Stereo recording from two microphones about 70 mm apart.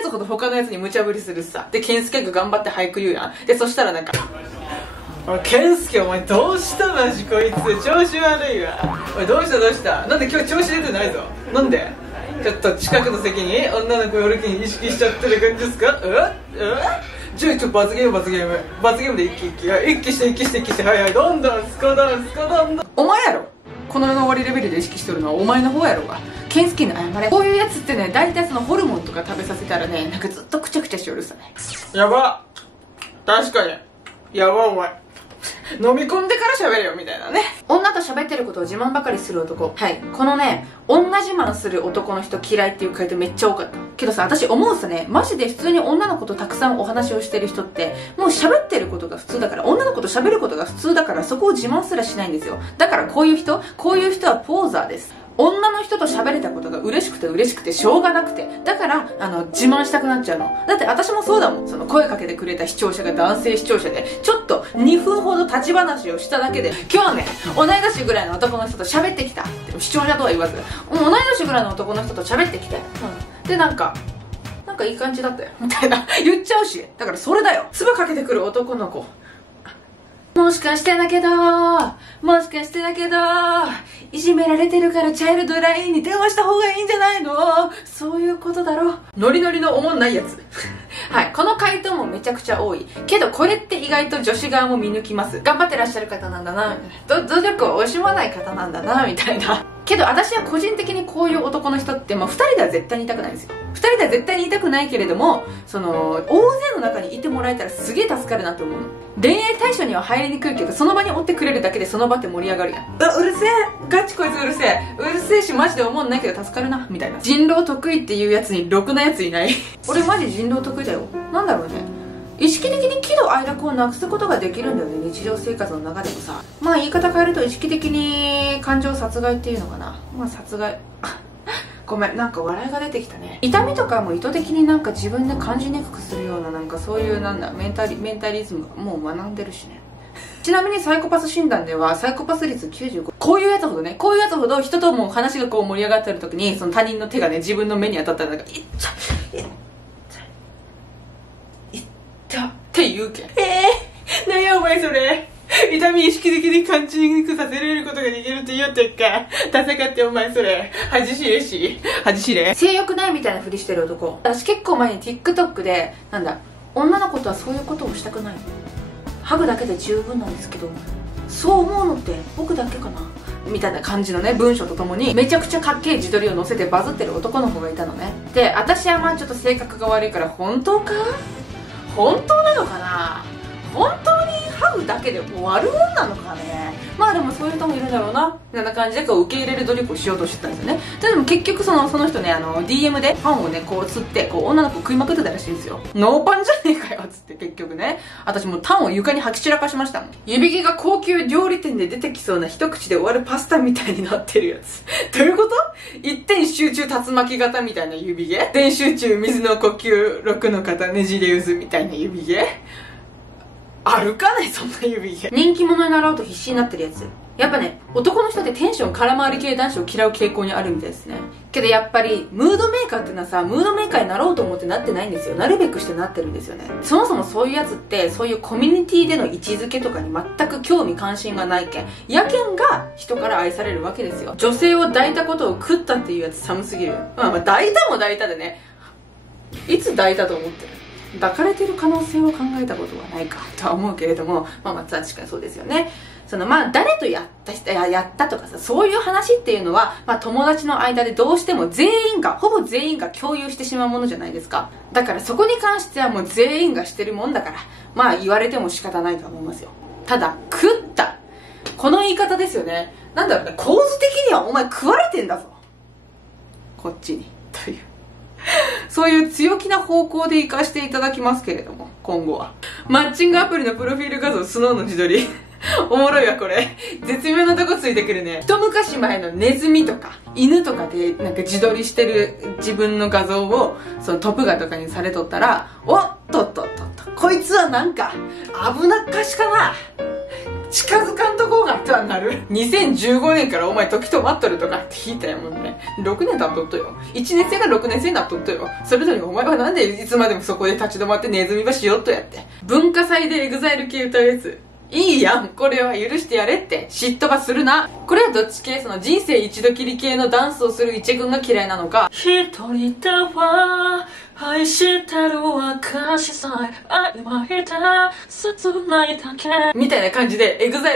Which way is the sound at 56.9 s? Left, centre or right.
Centre.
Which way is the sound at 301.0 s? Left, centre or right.
Centre.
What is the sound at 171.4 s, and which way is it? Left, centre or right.
Speech, right.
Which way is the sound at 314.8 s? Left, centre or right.
Right.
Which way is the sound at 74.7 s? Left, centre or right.
Right.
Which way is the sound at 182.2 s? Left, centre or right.
Centre.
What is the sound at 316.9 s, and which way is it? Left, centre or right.
Speech, centre.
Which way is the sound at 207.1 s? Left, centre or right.
Centre.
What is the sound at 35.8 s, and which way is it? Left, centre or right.
A woman's voice, right.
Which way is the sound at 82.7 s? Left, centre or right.
Centre.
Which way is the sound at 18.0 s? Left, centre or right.
Centre.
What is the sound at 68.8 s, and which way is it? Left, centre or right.
A woman's voice, centre.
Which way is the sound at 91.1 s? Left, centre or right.
Centre.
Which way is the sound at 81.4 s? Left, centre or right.
Centre.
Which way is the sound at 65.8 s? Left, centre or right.
Centre.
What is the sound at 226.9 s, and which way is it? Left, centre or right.
Speech, centre.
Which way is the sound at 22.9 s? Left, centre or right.
Centre.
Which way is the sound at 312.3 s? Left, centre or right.
Centre.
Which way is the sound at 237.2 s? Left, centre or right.
Centre.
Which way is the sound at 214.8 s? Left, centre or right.
Centre.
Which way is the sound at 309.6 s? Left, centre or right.
Centre.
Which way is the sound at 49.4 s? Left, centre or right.
Centre.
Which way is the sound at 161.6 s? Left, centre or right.
Centre.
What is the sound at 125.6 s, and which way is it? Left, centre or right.
A woman's voice, centre.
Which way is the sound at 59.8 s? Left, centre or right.
Centre.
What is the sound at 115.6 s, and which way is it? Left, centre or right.
A woman's voice, centre.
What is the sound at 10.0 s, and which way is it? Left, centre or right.
A man's voice, centre.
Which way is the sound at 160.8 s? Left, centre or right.
Right.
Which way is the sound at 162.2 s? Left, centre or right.
Left.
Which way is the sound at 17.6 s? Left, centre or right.
Centre.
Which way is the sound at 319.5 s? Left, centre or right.
Centre.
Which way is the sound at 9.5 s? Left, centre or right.
Right.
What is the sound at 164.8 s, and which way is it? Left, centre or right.
A woman's voice, centre.